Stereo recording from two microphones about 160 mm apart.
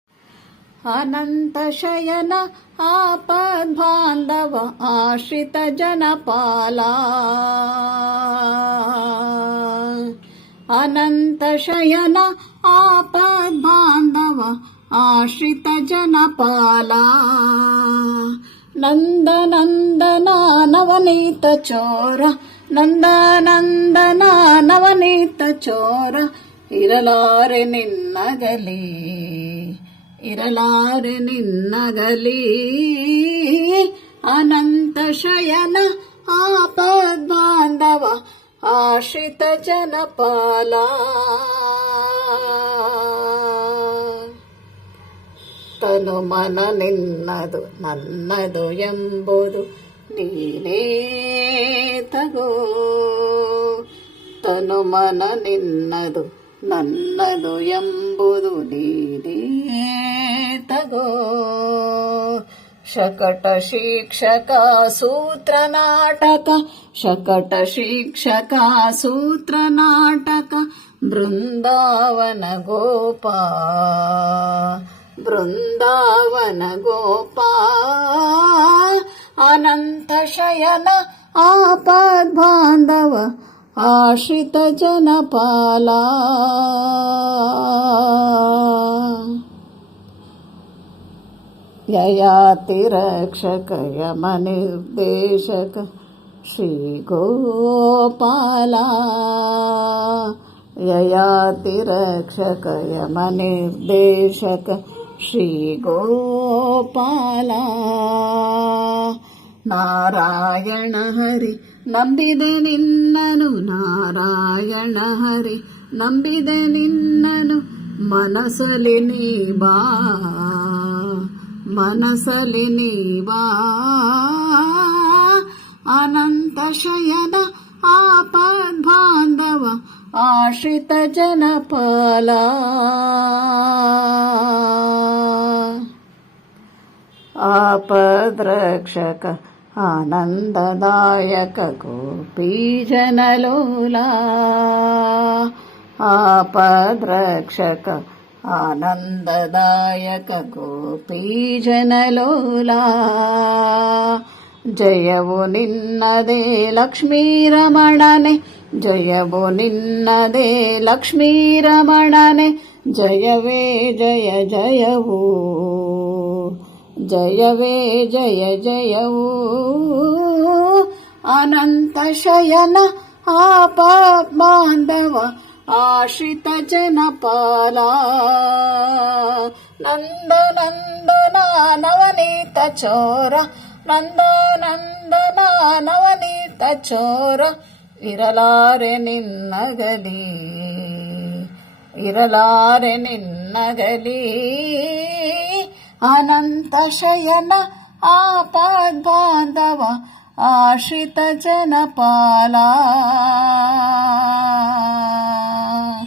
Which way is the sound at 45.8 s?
25° right (ahead or behind).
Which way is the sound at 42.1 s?
40° right (ahead or behind).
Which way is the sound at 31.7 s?
30° right (ahead or behind).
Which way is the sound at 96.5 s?
15° right (ahead or behind).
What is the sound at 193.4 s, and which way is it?
Music, 35° right (ahead or behind).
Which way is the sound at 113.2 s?
25° right (ahead or behind).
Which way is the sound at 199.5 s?
30° right (ahead or behind).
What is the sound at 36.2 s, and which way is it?
Child singing, 20° right (ahead or behind).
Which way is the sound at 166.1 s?
20° right (ahead or behind).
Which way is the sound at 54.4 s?
30° right (ahead or behind).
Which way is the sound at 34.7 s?
45° right (ahead or behind).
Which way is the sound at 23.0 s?
40° right (ahead or behind).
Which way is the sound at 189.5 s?
25° right (ahead or behind).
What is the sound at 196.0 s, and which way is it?
Child singing, 20° right (ahead or behind).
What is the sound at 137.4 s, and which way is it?
Speech, 15° right (ahead or behind).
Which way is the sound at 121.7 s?
20° right (ahead or behind).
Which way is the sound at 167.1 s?
20° right (ahead or behind).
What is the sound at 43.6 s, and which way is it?
Mantra, 55° right (ahead or behind).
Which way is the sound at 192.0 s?
15° right (ahead or behind).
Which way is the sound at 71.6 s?
30° right (ahead or behind).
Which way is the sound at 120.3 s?
35° right (ahead or behind).